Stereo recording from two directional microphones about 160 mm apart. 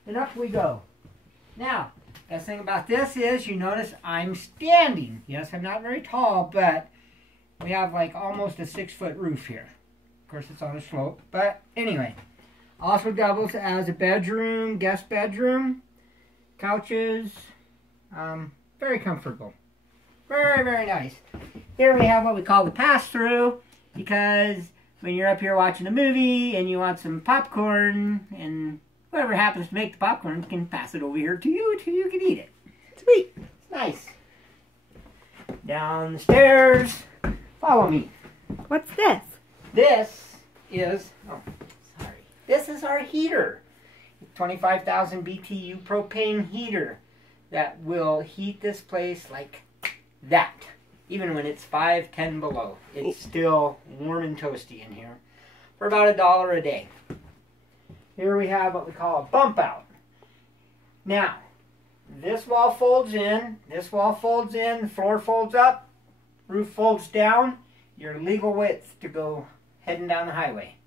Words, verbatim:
and up we go. Now, the thing about this is, you notice I'm standing. Yes, I'm not very tall, but we have like almost a six foot roof here. Of course, it's on a slope, but anyway. Also doubles as a bedroom, guest bedroom, couches, um, very comfortable. Very, very nice. Here we have what we call the pass-through, because when you're up here watching a movie and you want some popcorn, and whoever happens to make the popcorn can pass it over here to you till you can eat it. Sweet. Nice. Down the stairs. Follow me. What's this? This is, oh, sorry. This is our heater. twenty-five thousand B T U propane heater that will heat this place like that. Even when it's five, ten below. It's still warm and toasty in here for about a dollar a day. Here we have what we call a bump out. Now, this wall folds in, this wall folds in, the floor folds up, roof folds down, your legal width to go heading down the highway.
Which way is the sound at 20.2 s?
10° right (ahead or behind).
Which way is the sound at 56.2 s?
Centre (ahead or behind).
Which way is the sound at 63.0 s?
10° right (ahead or behind).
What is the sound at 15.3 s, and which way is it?
Speech, 10° right (ahead or behind).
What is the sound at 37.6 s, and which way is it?
Speech, 25° right (ahead or behind).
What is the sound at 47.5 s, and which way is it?
Speech, 30° right (ahead or behind).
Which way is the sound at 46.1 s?
30° right (ahead or behind).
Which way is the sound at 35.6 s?
15° right (ahead or behind).